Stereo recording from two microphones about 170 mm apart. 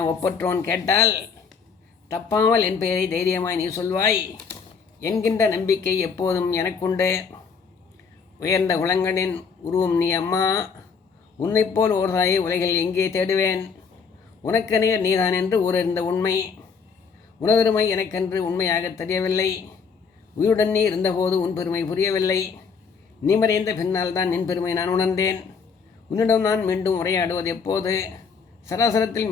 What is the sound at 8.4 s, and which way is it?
Speech, 20° left (ahead or behind).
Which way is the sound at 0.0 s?
15° left (ahead or behind).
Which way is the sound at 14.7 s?
15° left (ahead or behind).